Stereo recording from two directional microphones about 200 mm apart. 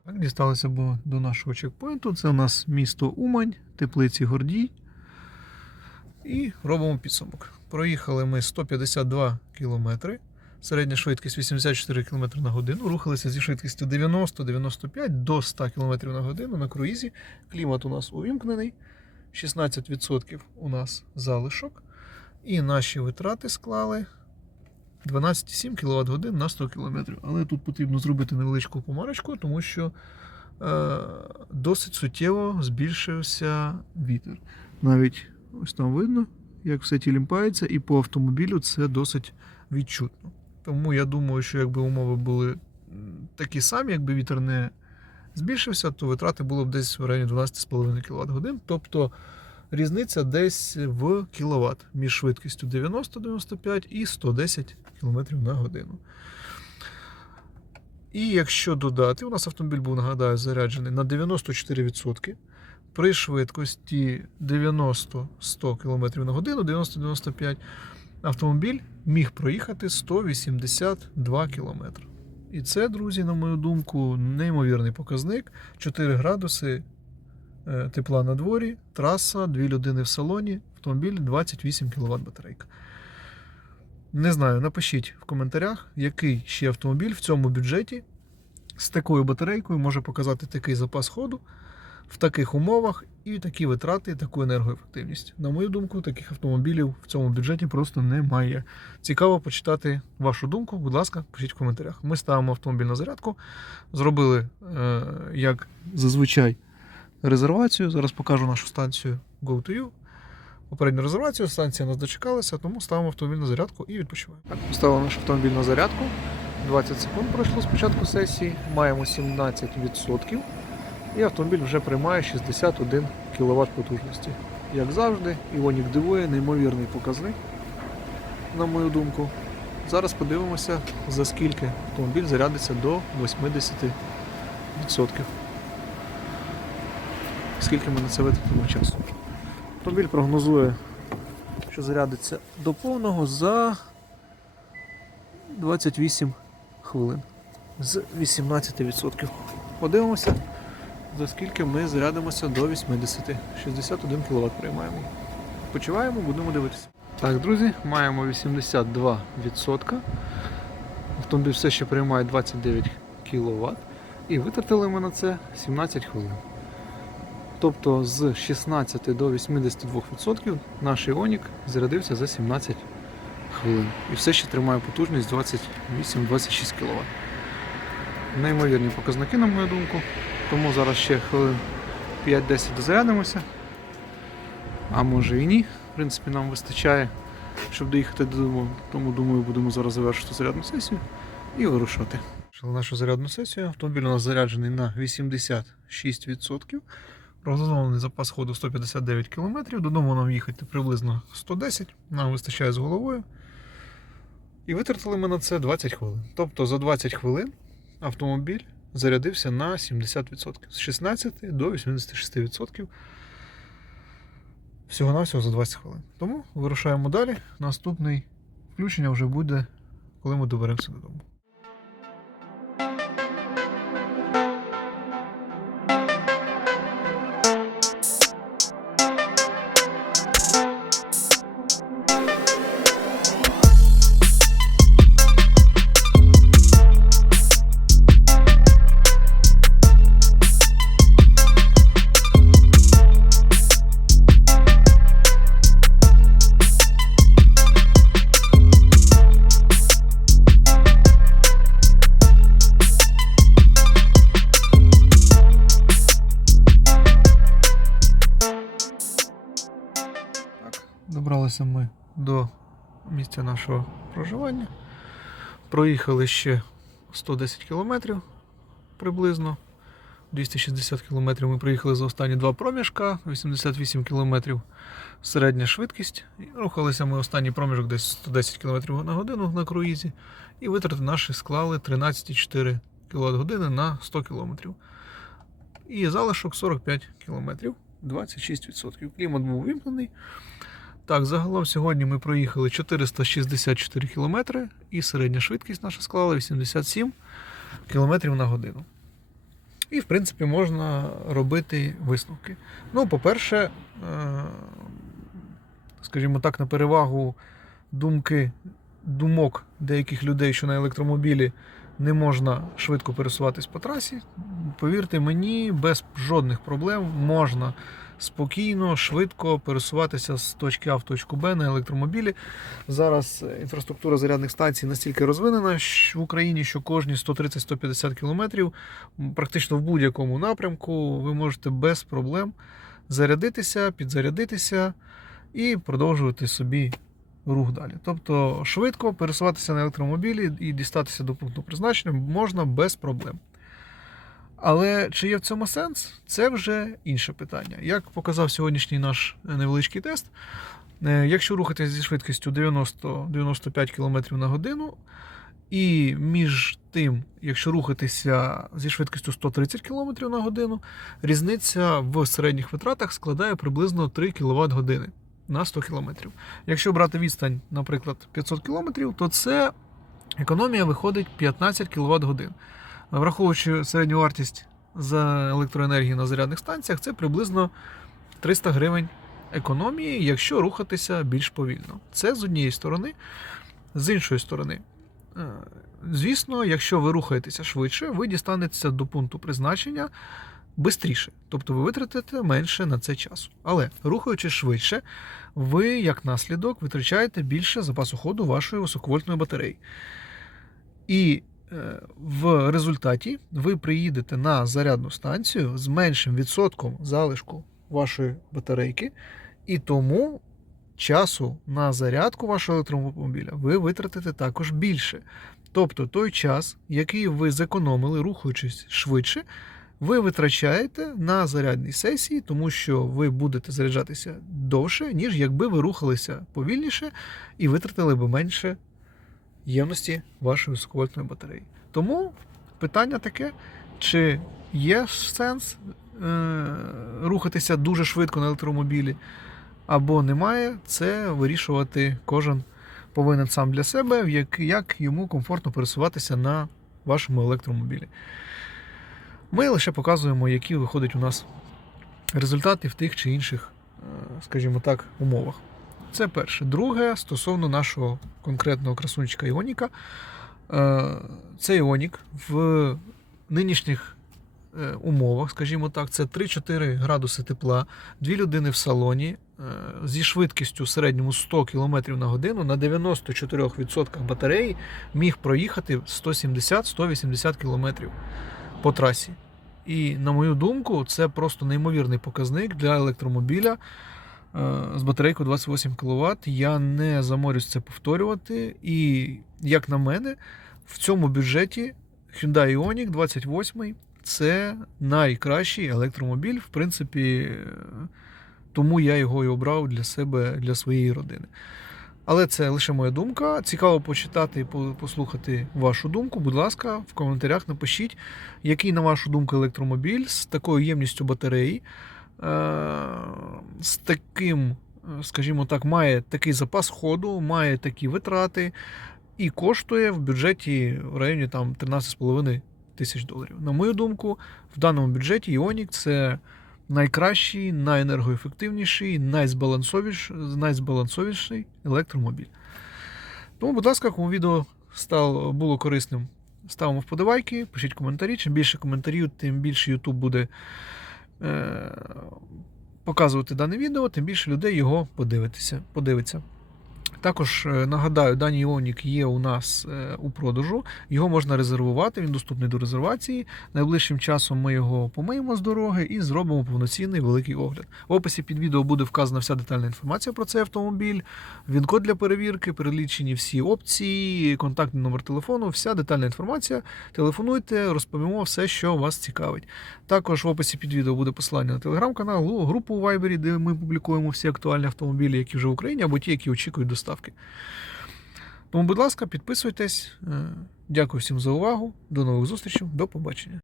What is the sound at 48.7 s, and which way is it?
Speech, 15° left (ahead or behind).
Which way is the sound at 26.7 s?
15° right (ahead or behind).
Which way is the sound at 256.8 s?
Centre (ahead or behind).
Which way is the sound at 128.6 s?
Centre (ahead or behind).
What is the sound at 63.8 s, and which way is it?
Speech, 10° right (ahead or behind).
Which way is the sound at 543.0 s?
5° right (ahead or behind).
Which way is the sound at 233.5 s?
Centre (ahead or behind).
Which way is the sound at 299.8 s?
Centre (ahead or behind).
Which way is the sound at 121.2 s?
5° right (ahead or behind).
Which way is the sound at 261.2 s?
20° right (ahead or behind).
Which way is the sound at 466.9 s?
5° left (ahead or behind).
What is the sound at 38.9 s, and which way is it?
Speech, 5° left (ahead or behind).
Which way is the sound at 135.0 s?
5° left (ahead or behind).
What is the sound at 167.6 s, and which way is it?
Speech, 5° right (ahead or behind).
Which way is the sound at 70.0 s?
Centre (ahead or behind).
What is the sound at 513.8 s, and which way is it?
Speech, centre (ahead or behind).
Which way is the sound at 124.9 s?
5° right (ahead or behind).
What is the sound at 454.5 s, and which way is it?
Speech, 10° left (ahead or behind).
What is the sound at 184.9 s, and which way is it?
Speech, centre (ahead or behind).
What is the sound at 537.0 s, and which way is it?
Speech, 5° right (ahead or behind).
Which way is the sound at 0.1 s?
5° right (ahead or behind).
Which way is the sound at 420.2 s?
5° right (ahead or behind).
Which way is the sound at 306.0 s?
10° right (ahead or behind).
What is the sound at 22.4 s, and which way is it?
Speech, 5° left (ahead or behind).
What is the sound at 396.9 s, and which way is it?
Speech, 5° right (ahead or behind).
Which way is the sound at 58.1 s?
Centre (ahead or behind).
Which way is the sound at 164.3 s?
5° right (ahead or behind).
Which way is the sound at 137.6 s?
Centre (ahead or behind).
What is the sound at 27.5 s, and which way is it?
Speech, 25° right (ahead or behind).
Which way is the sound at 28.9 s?
10° left (ahead or behind).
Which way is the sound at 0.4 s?
20° right (ahead or behind).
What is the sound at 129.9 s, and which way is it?
Speech, centre (ahead or behind).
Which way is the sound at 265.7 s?
5° right (ahead or behind).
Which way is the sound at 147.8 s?
20° right (ahead or behind).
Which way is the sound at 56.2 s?
Centre (ahead or behind).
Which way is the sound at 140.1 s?
20° right (ahead or behind).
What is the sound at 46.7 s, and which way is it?
Speech, centre (ahead or behind).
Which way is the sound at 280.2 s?
Centre (ahead or behind).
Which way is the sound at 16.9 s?
5° right (ahead or behind).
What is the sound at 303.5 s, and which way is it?
Speech, centre (ahead or behind).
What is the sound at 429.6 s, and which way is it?
Speech, centre (ahead or behind).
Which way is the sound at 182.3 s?
5° right (ahead or behind).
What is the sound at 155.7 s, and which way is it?
Speech, centre (ahead or behind).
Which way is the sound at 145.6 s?
20° right (ahead or behind).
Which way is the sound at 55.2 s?
15° left (ahead or behind).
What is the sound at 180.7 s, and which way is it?
Speech, 5° right (ahead or behind).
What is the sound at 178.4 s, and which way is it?
Speech, centre (ahead or behind).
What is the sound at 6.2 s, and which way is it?
Speech, centre (ahead or behind).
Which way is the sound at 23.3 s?
Centre (ahead or behind).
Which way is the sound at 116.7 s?
5° right (ahead or behind).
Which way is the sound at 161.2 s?
5° right (ahead or behind).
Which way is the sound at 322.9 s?
30° left (ahead or behind).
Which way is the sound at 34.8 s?
15° right (ahead or behind).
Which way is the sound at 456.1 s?
10° right (ahead or behind).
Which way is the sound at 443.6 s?
5° right (ahead or behind).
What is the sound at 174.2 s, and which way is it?
Speech, centre (ahead or behind).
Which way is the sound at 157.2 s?
5° right (ahead or behind).